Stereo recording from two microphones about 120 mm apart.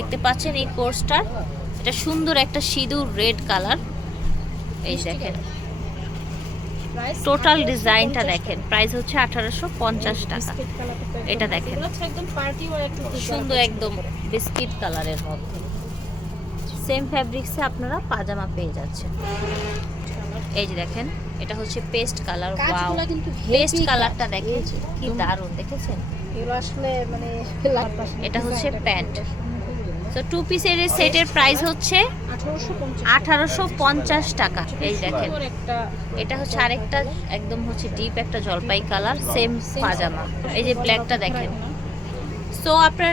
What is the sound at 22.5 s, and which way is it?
Speech, 30° right (ahead or behind).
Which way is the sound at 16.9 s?
5° left (ahead or behind).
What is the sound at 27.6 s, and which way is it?
A woman's voice, 25° right (ahead or behind).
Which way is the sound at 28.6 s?
10° right (ahead or behind).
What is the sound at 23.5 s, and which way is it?
Speech, centre (ahead or behind).